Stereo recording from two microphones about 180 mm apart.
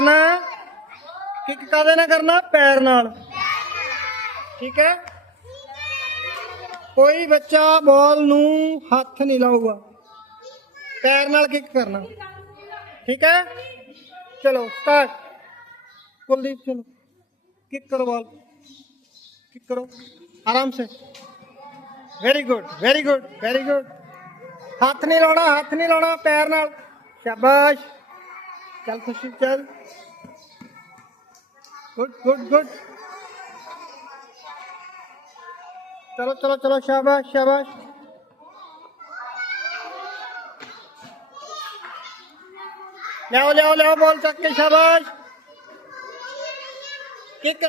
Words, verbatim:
Kick कादे ना करना पैर नाल, ठीक है। कोई बच्चा बॉल नू हाथ नहीं लाऊगा, पैर नाल किक करना, ठीक है। चलो स्टार्ट। कुलदीप चलो किक करो, बॉल किक करो आराम से। Very good very good very good. हाथ नहीं लाना, हाथ नहीं लाना, पैर नाल। शाबाश, चल खुशी चल। Good good good. चलो चलो चलो, शाबाश शाबाश। ले आओ ले आओ ले आओ बॉल चक के, शाबाश। किक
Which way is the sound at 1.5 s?
25° right (ahead or behind).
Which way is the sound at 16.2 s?
10° left (ahead or behind).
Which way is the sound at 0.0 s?
30° right (ahead or behind).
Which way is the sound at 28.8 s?
30° right (ahead or behind).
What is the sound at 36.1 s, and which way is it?
Speech, 20° left (ahead or behind).